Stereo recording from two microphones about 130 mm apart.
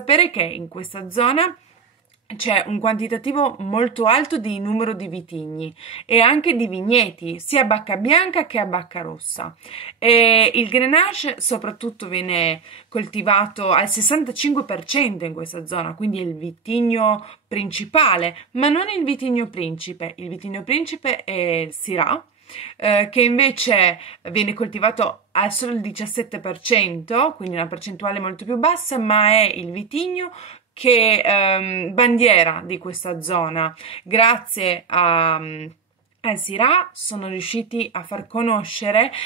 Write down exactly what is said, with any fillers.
Sapere che in questa zona c'è un quantitativo molto alto di numero di vitigni e anche di vigneti, sia a bacca bianca che a bacca rossa. E il Grenache soprattutto viene coltivato al sessantacinque per cento in questa zona, quindi è il vitigno principale, ma non il vitigno principe. Il vitigno principe è il Syrah, eh, che invece viene coltivato al solo il diciassette per cento, quindi una percentuale molto più bassa, ma è il vitigno che ehm, bandiera di questa zona. Grazie a, al Syrah sono riusciti a far conoscere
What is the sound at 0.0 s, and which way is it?
Speech, 50° left (ahead or behind).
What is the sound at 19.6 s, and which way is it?
Speech, 45° left (ahead or behind).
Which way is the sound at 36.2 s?
40° left (ahead or behind).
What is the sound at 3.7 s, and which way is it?
Speech, 45° left (ahead or behind).